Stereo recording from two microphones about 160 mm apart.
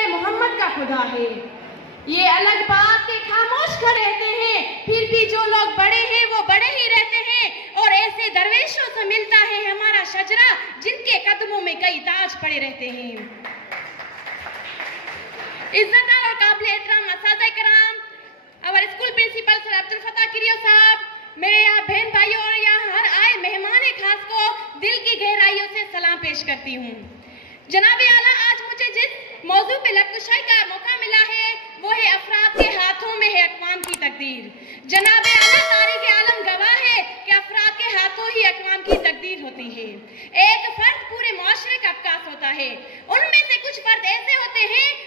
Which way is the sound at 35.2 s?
Centre (ahead or behind).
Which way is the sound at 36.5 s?
70° left (ahead or behind).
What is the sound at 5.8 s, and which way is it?
A woman's voice, 50° left (ahead or behind).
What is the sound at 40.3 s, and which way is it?
A woman's voice, 65° left (ahead or behind).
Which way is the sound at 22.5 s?
65° left (ahead or behind).